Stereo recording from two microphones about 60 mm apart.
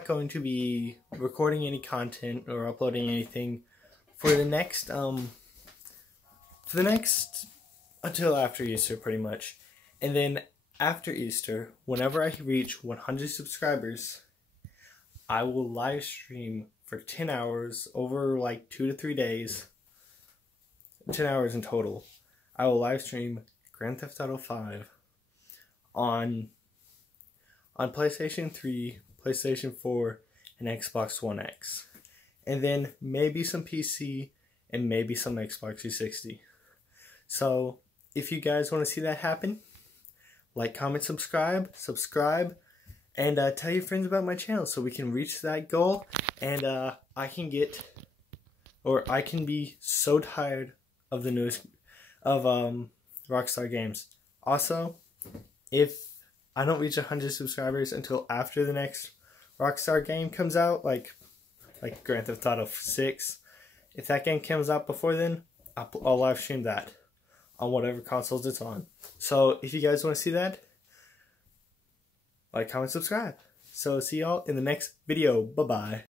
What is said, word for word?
going to be recording any content or uploading anything for the next um for the next until after Easter, pretty much. And then after Easter, whenever I reach one hundred subscribers, I will live stream for ten hours over like two to three days. ten hours in total. I will live stream Grand Theft Auto five on on PlayStation three, PlayStation four, and Xbox One X. And then maybe some P C and maybe some Xbox three sixty. So if you guys want to see that happen, like, comment, subscribe, subscribe, and uh, tell your friends about my channel so we can reach that goal, and uh, I can get, or I can be so tired of the news of um, Rockstar Games. Also, if I don't reach one hundred subscribers until after the next Rockstar game comes out, like like Grand Theft Auto six, if that game comes out before then, I'll, I'll live stream that on whatever consoles it's on. So if you guys want to see that, like, comment, subscribe. So see y'all in the next video. Bye bye.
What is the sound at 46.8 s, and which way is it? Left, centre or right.
Speech, left.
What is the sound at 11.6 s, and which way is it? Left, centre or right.
Speech, left.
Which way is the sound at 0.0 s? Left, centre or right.
Left.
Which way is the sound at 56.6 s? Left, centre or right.
Left.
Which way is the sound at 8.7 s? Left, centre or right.
Left.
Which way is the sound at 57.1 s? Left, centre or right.
Left.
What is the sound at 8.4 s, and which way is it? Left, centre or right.
Speech, left.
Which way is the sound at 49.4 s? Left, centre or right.
Left.